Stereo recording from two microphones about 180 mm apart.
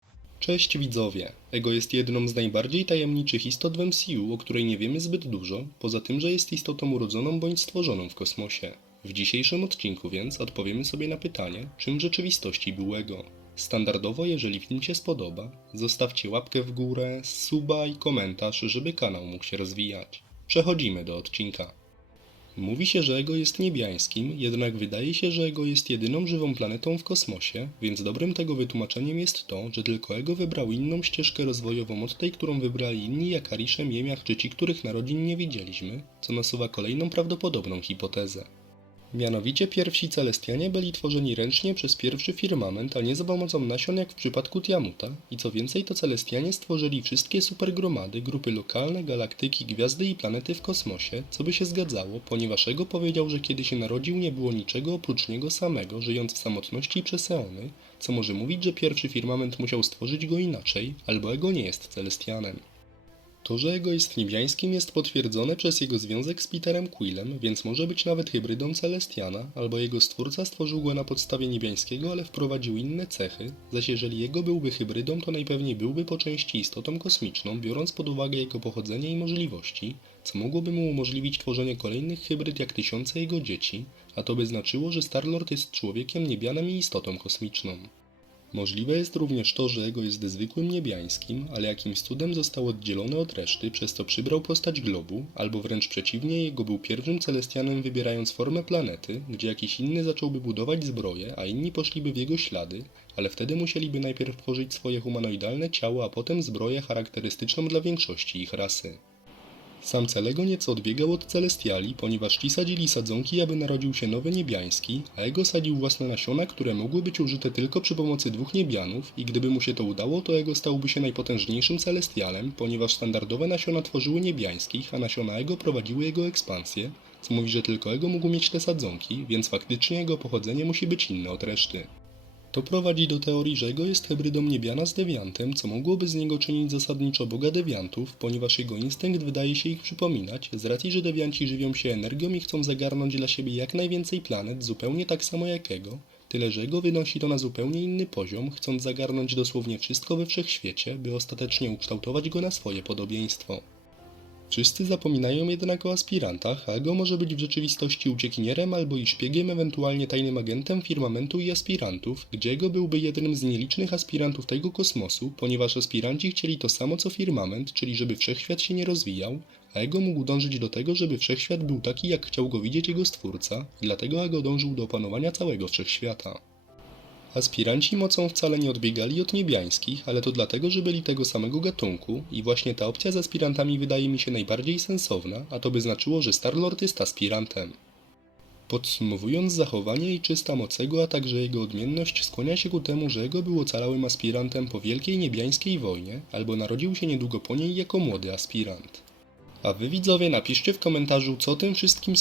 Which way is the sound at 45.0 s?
35° right (ahead or behind).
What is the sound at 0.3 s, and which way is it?
Speech, 40° right (ahead or behind).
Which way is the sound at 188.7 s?
30° right (ahead or behind).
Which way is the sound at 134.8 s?
35° right (ahead or behind).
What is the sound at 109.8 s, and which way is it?
Speech, 35° right (ahead or behind).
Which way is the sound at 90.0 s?
35° right (ahead or behind).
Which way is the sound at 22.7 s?
35° right (ahead or behind).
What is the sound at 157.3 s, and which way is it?
Speech, 30° right (ahead or behind).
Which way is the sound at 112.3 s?
35° right (ahead or behind).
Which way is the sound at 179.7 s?
35° right (ahead or behind).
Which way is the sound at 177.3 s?
35° right (ahead or behind).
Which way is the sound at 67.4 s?
35° right (ahead or behind).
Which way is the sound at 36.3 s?
35° right (ahead or behind).